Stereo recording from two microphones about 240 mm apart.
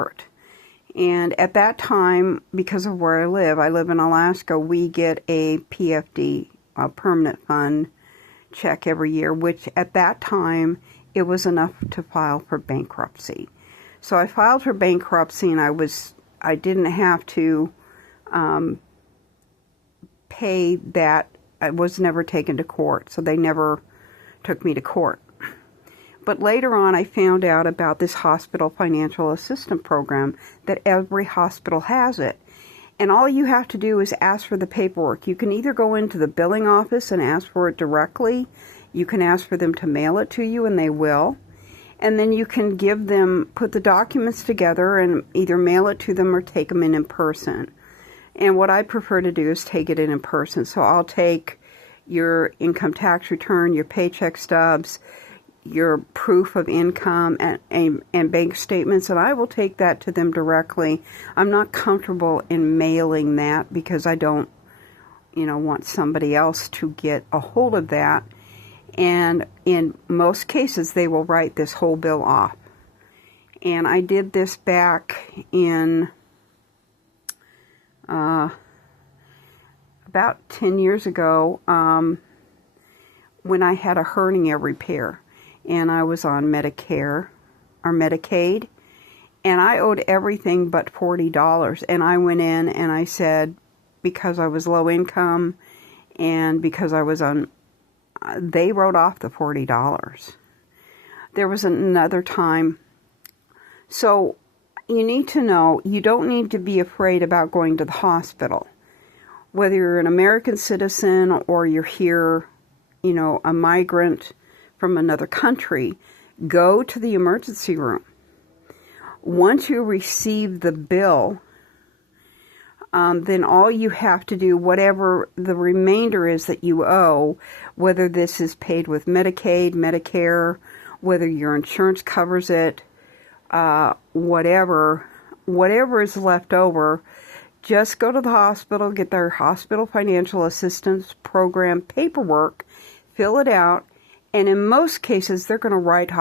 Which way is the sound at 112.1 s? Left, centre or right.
Left.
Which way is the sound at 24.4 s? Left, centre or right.
Centre.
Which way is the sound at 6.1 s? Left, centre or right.
Left.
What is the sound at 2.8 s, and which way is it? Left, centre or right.
Speech, left.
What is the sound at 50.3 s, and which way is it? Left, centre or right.
Speech, left.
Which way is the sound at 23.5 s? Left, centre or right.
Left.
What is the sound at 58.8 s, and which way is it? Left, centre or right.
Speech, centre.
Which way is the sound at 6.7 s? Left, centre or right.
Centre.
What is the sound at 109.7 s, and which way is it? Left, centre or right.
Speech, centre.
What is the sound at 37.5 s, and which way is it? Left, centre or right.
Speech, left.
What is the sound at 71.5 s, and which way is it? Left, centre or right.
Speech, left.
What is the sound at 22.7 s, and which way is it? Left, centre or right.
Speech, left.